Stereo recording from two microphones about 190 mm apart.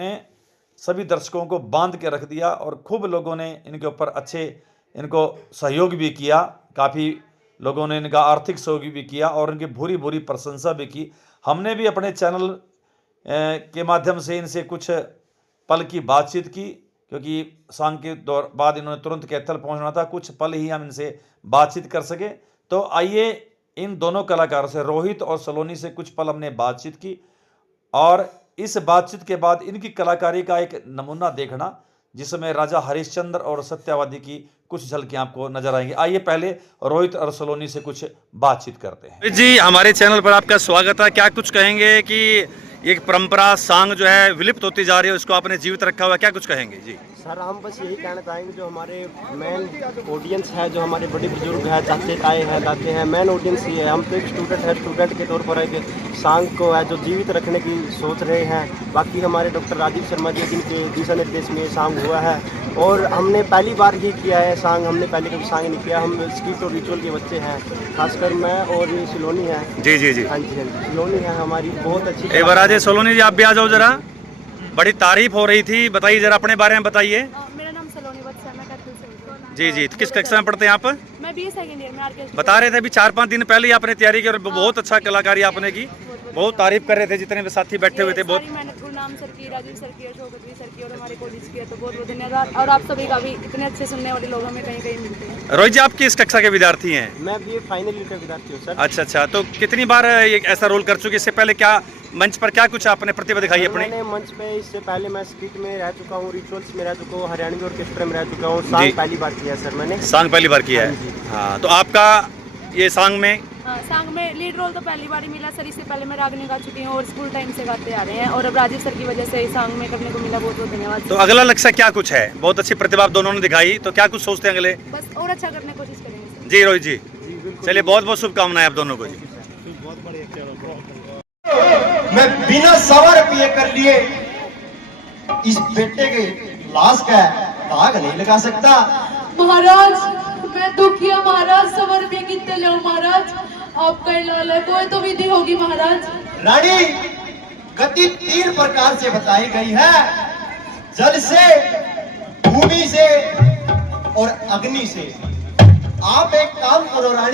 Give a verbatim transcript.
सभी दर्शकों को बांध के रख दिया और खूब लोगों ने इनके ऊपर अच्छे इनको सहयोग भी किया, काफ़ी लोगों ने इनका आर्थिक सहयोग भी किया और इनकी भूरी भूरी प्रशंसा भी की। हमने भी अपने चैनल के माध्यम से इनसे कुछ पल की बातचीत की, क्योंकि सांग के दौर बाद इन्होंने तुरंत कैथल पहुंचना था, कुछ पल ही हम इनसे बातचीत कर सके। तो आइए इन दोनों कलाकारों से, रोहित और सलोनी से कुछ पल हमने बातचीत की और इस बातचीत के बाद इनकी कलाकारी का एक नमूना देखना, जिसमें राजा हरिश्चंद्र और सत्यवादी की कुछ झलकियां आपको नजर आएंगी। आइए पहले रोहित और सलोनी से कुछ बातचीत करते हैं। जी, हमारे चैनल पर आपका स्वागत है। क्या कुछ कहेंगे कि एक परंपरा सांग जो है विलुप्त होती जा रही है, उसको आपने जीवित रखा हुआ, क्या कुछ कहेंगे? जी सर, हम बस यही कहना चाहेंगे, जो हमारे मेन ऑडियंस है, जो हमारे बड़े बुजुर्ग हैं, चाचे ताए हैं, दाते हैं, मेन ऑडियंस ये है। हम तो एक स्टूडेंट है, स्टूडेंट के तौर पर एक सांग को है जो जीवित रखने की सोच रहे हैं। बाकी हमारे डॉक्टर राजीव शर्मा जी जिनके दिशा निर्देश में सांग हुआ है और हमने पहली बार ही किया है सांग, हमने पहले कभी सांग नहीं किया। हम स्किट और रिचुअल के बच्चे हैं, खासकर मैं और ये सलोनी है। जी जी जी, हाँ जी हाँ जी, सलोनी है हमारी बहुत अच्छी। एक बार आज सलोनी जी आप भी आ जाओ जरा, बड़ी तारीफ हो रही थी, बताइए जरा अपने बारे में बताइए। मेरा नाम सलोनी वत्स है, मैं कैथल से हूं। जी जी, किस कक्षा में पढ़ते हैं आप? मैं बीए सेकंड ईयर में आर्केस्ट्रा। बता रहे थे अभी चार पाँच दिन पहले ही आपने तैयारी की और बहुत अच्छा कलाकारी आपने की, बहुत तारीफ कर रहे थे जितने भी साथी बैठे हुए थे। बहुत मेहनत गुरनाम सर की, राजीव सर की, अशोक सर की और हमारे कॉलेज की, तो बहुत बहुत धन्यवाद। और आप सभी का भी, इतने अच्छे सुनने वाले लोग हमें कहीं कहीं मिलते हैं। रोहित जी, आप किस कक्षा के विद्यार्थी हैं? मैं बीए फाइनल ईयर का विद्यार्थी हूं सर। अच्छा अच्छा, तो कितनी बार ये ऐसा रोल कर चुके? इससे पहले क्या मंच पर क्या कुछ आपने प्रतिभा दिखाई अपनी? मैंने मंच पे इससे पहले मैं स्किट में रह चुका हूँ, रिचुअल्स में रह चुका हूँ, हरियाणवी ऑर्केस्ट्रा में रह चुका हूँ। सांग पहली बार किया सर मैंने। सांग पहली बार किया है? हाँ, तो आपका ये सांग में सांग में लीड रोल तो पहली बार ही मिला सर। इससे पहले मैं रागनी गा चुकी हूँ और स्कूल टाइम से गाते आ रहे हैं और अब राजीव सर की वजह से सांग में करने को मिला, बहुत बहुत धन्यवाद। तो अगला लक्ष्य क्या कुछ है? बहुत अच्छी प्रतिभा आप दोनों ने दिखाई, तो क्या कुछ सोचते हैं अगले? बस और अच्छा करने की कोशिश करेंगे। जी रोहित जी, चलिए बहुत बहुत शुभकामनाएं आप दोनों को। जी मैं बिना सवा रुपये कर लिए इस बेटे के लाश का दाग नहीं लगा सकता। महाराज मैं दुखिया महाराज, सवा रुपये कितने लो महाराज, आपका इलाज है, कोई तो विधि होगी महाराज। रानी, गति तीन प्रकार से बताई गई है, जल से, भूमि से और अग्नि से। आप एक काम करो रानी,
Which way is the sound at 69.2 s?
15° left (ahead or behind).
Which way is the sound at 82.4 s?
Centre (ahead or behind).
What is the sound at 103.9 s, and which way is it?
Speech, 20° left (ahead or behind).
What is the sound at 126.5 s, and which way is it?
Speech, 5° left (ahead or behind).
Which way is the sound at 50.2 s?
35° left (ahead or behind).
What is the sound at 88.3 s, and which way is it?
Speech, 35° left (ahead or behind).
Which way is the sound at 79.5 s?
Centre (ahead or behind).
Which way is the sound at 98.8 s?
Centre (ahead or behind).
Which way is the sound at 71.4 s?
25° left (ahead or behind).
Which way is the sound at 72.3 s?
5° left (ahead or behind).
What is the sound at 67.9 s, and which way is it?
Speech, 30° left (ahead or behind).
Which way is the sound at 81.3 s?
30° left (ahead or behind).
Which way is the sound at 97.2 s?
25° left (ahead or behind).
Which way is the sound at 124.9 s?
45° left (ahead or behind).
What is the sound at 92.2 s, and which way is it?
Speech, 30° left (ahead or behind).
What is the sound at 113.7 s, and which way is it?
Speech, 35° left (ahead or behind).